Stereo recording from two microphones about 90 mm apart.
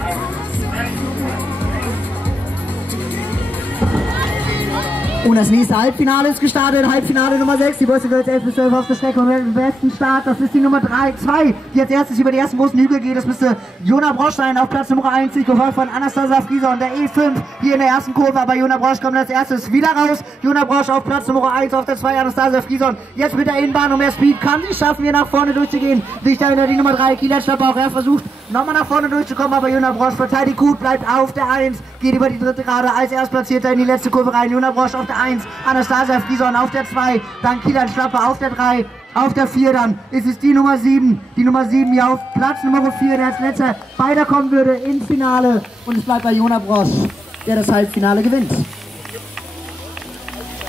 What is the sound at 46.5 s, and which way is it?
Speech, 20° left (ahead or behind).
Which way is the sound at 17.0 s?
5° right (ahead or behind).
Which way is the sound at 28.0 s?
15° right (ahead or behind).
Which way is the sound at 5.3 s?
20° left (ahead or behind).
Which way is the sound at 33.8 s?
5° right (ahead or behind).